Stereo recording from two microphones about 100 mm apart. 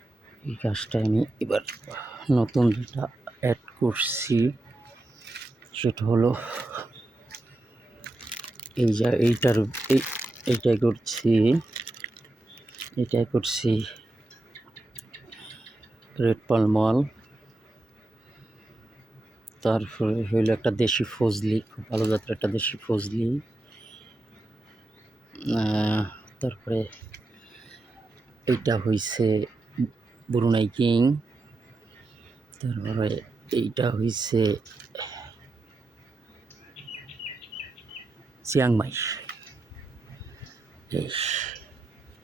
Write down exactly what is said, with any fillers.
এই গাছটা আমি এবার নতুন যেটা অ্যাড করছি সেটা হলো এই যা এইটার এইটাই করছি এটাই করছি রেড পালমল, তারপরে হইল একটা দেশি ফজলি, খুব ভালো জাতের একটা দেশি ফজলি, তারপরে এইটা হইছে ব্রুনাই কিং, তারপরে এইটা হইছে চিয়াংমাই। এই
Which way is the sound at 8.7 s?
5° left (ahead or behind).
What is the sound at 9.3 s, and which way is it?
Speech, 25° left (ahead or behind).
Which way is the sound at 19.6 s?
5° left (ahead or behind).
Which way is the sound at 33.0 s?
50° right (ahead or behind).